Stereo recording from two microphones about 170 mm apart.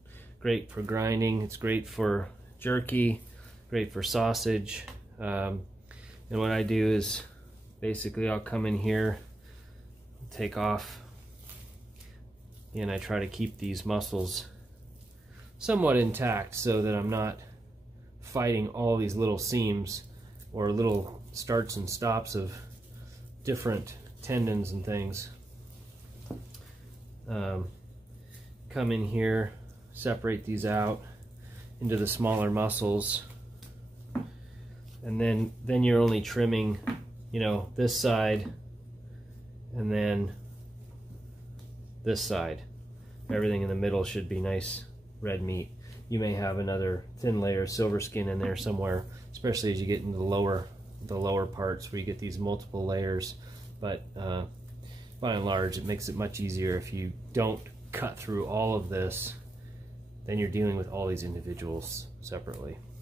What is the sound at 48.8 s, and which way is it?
Speech, 15° right (ahead or behind).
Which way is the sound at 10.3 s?
Centre (ahead or behind).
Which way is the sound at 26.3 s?
Centre (ahead or behind).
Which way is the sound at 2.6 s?
10° left (ahead or behind).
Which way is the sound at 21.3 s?
20° right (ahead or behind).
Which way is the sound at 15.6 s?
10° right (ahead or behind).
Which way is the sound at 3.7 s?
Centre (ahead or behind).